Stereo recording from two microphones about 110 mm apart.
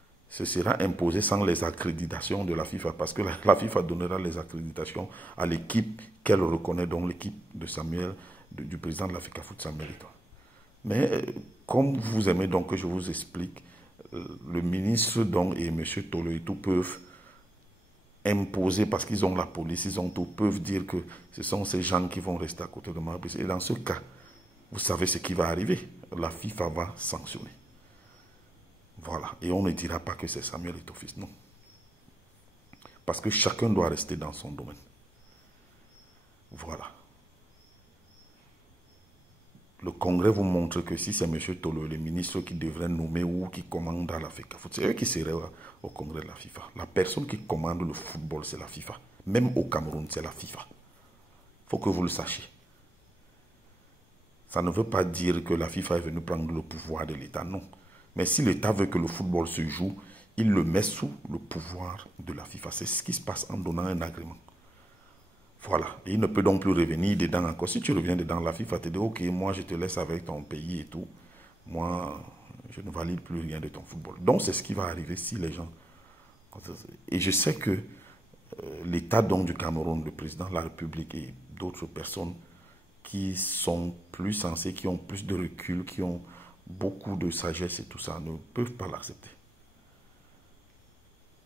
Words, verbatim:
ce sera imposé sans les accréditations de la FIFA, parce que la, la FIFA donnera les accréditations à l'équipe qu'elle reconnaît, donc l'équipe de Samuel, de, du président de l'Africafoot, Samuel Eto'o. Mais euh, comme vous aimez donc que je vous explique, euh, le ministre donc, et M. Tolo Eto'o peuvent imposer, parce qu'ils ont la police, ils ont tout, peuvent dire que ce sont ces gens qui vont rester à côté de Marc Brice. Et dans ce cas, vous savez ce qui va arriver. La FIFA va sanctionner. Voilà. Et on ne dira pas que c'est Samuel Eto'o fils, non. Parce que chacun doit rester dans son domaine. Voilà. Le Congrès vous montre que si c'est M. Tolo, le ministre qui devrait nommer ou qui commande à la FECAFOOT, c'est eux qui seraient au Congrès de la FIFA. La personne qui commande le football, c'est la FIFA. Même au Cameroun, c'est la FIFA. Il faut que vous le sachiez. Ça ne veut pas dire que la FIFA est venue prendre le pouvoir de l'État, non. Mais si l'État veut que le football se joue, il le met sous le pouvoir de la FIFA. C'est ce qui se passe en donnant un agrément. Voilà. Et il ne peut donc plus revenir dedans encore. Si tu reviens dedans, la FIFA te dit, ok, moi je te laisse avec ton pays et tout. Moi, je ne valide plus rien de ton football. Donc c'est ce qui va arriver si les gens... Et je sais que euh, l'État donc du Cameroun, le président de la République et d'autres personnes qui sont plus sensées, qui ont plus de recul, qui ont beaucoup de sagesse et tout ça, ne peuvent pas l'accepter.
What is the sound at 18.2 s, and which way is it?
Speech, 15° left (ahead or behind).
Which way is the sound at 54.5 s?
15° left (ahead or behind).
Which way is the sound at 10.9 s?
15° left (ahead or behind).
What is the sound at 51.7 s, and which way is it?
Speech, 20° left (ahead or behind).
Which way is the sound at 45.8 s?
15° left (ahead or behind).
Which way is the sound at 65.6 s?
15° left (ahead or behind).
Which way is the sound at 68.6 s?
15° left (ahead or behind).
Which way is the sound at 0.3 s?
15° left (ahead or behind).